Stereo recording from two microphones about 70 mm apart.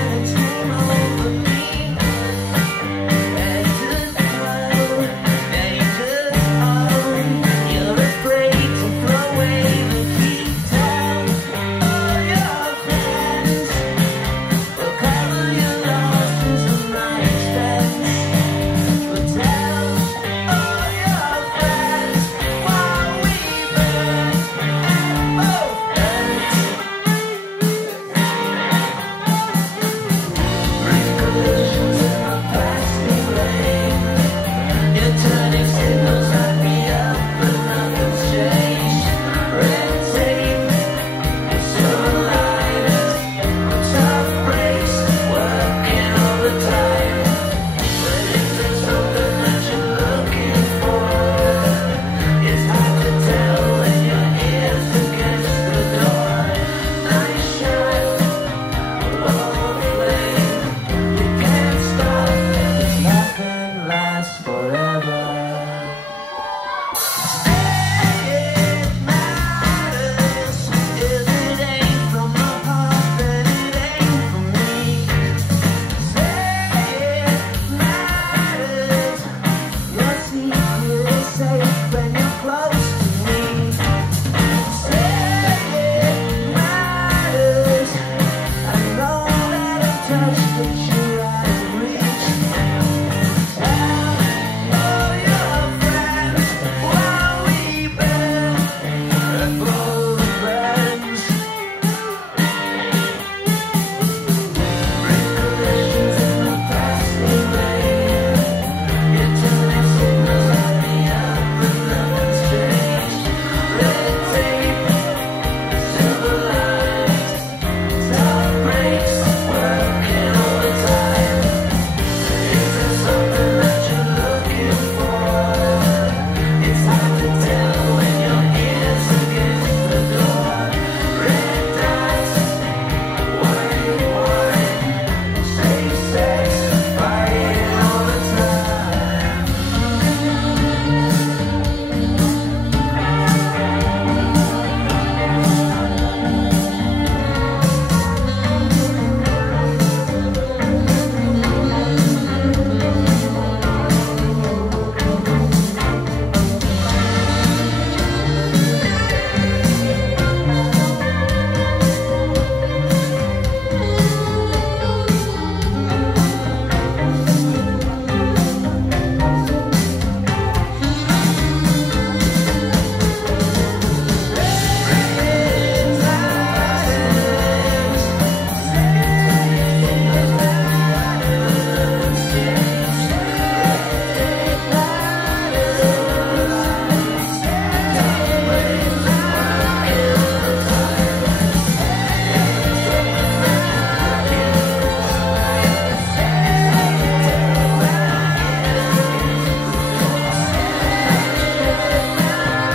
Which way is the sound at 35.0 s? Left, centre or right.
Right.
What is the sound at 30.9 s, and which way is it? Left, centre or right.
Music, right.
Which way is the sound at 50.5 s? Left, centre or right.
Right.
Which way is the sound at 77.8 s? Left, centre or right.
Right.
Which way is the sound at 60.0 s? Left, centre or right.
Right.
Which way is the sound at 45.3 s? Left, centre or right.
Right.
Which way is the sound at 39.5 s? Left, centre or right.
Right.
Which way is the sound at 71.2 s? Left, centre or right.
Centre.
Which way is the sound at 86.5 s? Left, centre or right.
Right.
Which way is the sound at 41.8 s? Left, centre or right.
Right.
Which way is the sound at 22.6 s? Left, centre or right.
Right.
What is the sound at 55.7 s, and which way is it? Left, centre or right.
Music, right.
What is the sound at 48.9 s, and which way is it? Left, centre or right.
Music, right.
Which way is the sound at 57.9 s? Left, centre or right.
Right.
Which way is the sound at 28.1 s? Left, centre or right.
Right.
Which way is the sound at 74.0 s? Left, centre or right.
Centre.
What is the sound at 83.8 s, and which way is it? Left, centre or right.
Music, right.